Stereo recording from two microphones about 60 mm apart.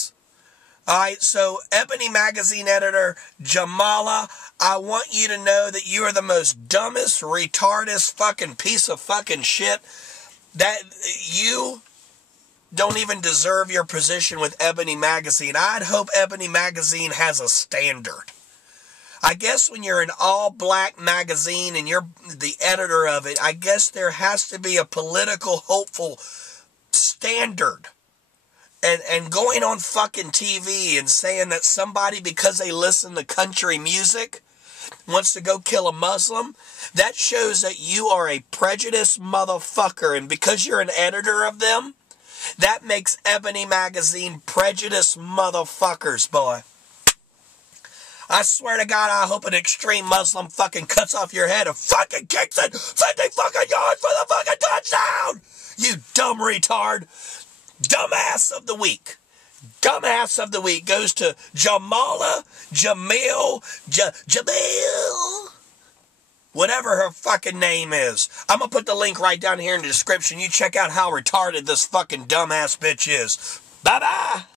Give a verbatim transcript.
All right, so Ebony Magazine editor Jamala, I want you to know that you are the most dumbest, retardest fucking piece of fucking shit. That you don't even deserve your position with Ebony Magazine. I'd hope Ebony Magazine has a standard. I guess when you're an all-black magazine and you're the editor of it, I guess there has to be a political, hopeful standard. And and going on fucking T V and saying that somebody, because they listen to country music, wants to go kill a Muslim, that shows that you are a prejudiced motherfucker. And because you're an editor of them, that makes Ebony Magazine prejudiced motherfuckers, boy. I swear to God, I hope an extreme Muslim fucking cuts off your head and fucking kicks it fifty fucking yards for the fucking touchdown! You dumb retard. Dumbass of the week. Dumbass of the week goes to Jamala, Jamil, J Jamil, whatever her fucking name is. I'm going to put the link right down here in the description. You check out how retarded this fucking dumbass bitch is. Bye-bye.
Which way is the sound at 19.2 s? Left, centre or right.
Centre.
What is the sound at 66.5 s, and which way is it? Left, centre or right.
Speech, centre.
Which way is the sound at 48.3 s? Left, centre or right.
Centre.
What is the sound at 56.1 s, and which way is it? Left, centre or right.
Speech, centre.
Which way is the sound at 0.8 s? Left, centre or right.
Centre.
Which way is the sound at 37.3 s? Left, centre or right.
Centre.